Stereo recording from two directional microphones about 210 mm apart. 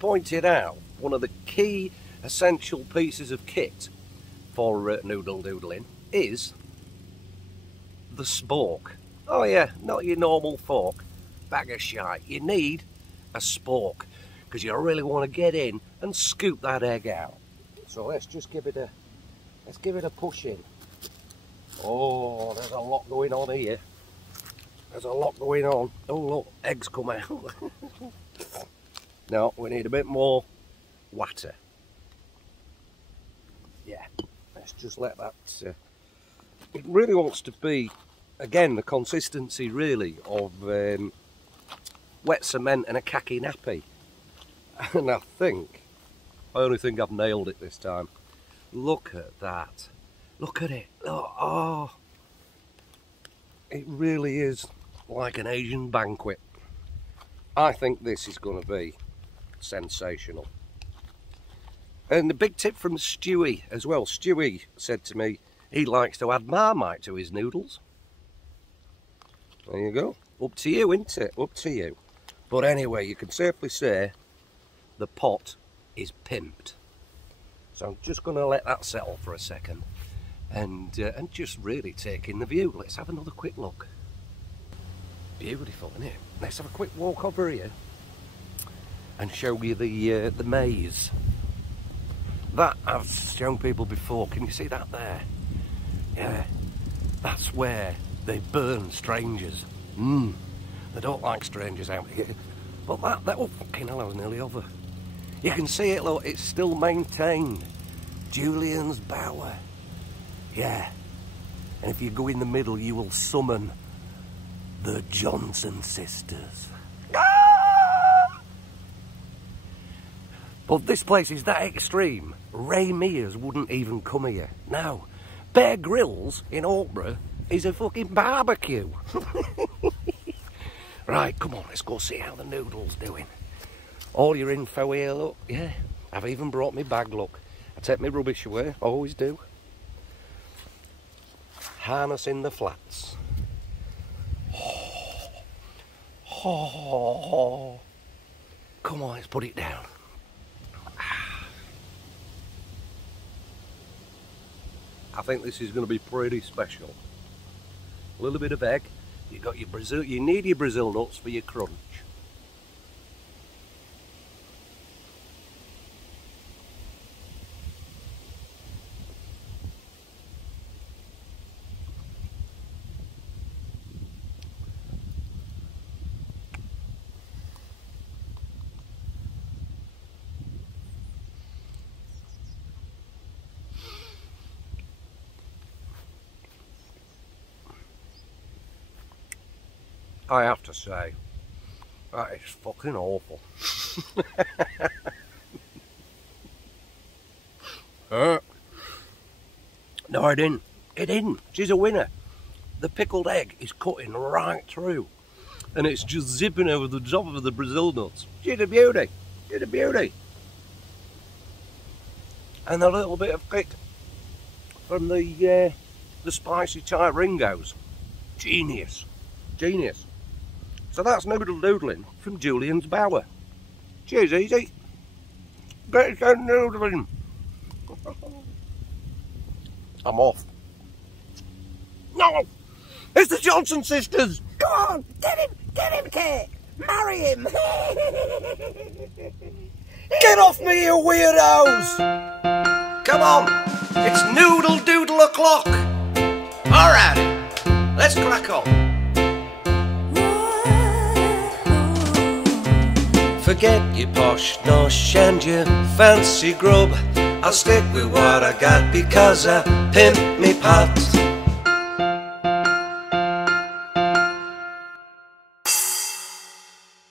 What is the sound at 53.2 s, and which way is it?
Speech, centre (ahead or behind).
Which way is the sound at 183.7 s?
Centre (ahead or behind).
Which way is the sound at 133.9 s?
10° right (ahead or behind).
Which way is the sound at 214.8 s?
10° right (ahead or behind).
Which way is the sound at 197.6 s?
Centre (ahead or behind).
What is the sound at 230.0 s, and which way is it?
Speech, 20° right (ahead or behind).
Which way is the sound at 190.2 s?
5° right (ahead or behind).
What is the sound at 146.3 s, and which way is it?
Speech, centre (ahead or behind).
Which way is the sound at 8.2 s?
Centre (ahead or behind).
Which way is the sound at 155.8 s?
5° right (ahead or behind).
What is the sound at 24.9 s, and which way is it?
Speech, centre (ahead or behind).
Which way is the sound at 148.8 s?
Centre (ahead or behind).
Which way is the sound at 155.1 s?
Centre (ahead or behind).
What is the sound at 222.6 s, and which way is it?
Speech, centre (ahead or behind).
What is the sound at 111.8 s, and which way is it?
Speech, 15° right (ahead or behind).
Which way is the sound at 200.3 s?
Centre (ahead or behind).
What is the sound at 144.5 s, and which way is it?
Snort, 5° right (ahead or behind).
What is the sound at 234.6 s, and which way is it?
Speech, 10° right (ahead or behind).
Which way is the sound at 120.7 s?
10° right (ahead or behind).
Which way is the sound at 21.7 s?
20° right (ahead or behind).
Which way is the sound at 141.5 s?
5° right (ahead or behind).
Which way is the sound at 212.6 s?
5° right (ahead or behind).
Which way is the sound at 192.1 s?
Centre (ahead or behind).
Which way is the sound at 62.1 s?
Centre (ahead or behind).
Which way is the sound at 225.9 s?
Centre (ahead or behind).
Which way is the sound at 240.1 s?
Centre (ahead or behind).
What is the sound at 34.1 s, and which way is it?
Speech, 15° right (ahead or behind).